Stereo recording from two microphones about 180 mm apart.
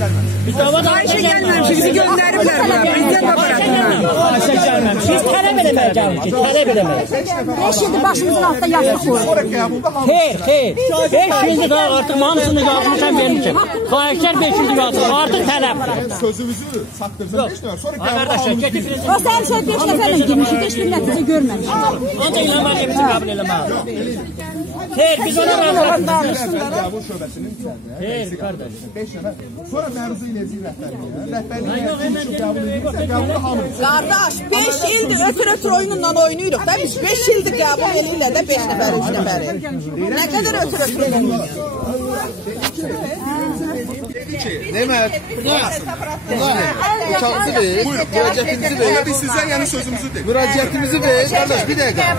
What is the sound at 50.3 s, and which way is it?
Speech, 25° left (ahead or behind).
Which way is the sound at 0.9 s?
80° left.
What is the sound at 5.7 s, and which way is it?
Speech, 40° left (ahead or behind).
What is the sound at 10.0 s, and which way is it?
Speech, 30° left (ahead or behind).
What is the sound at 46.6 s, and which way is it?
Speech, 25° left (ahead or behind).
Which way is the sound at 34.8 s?
30° left (ahead or behind).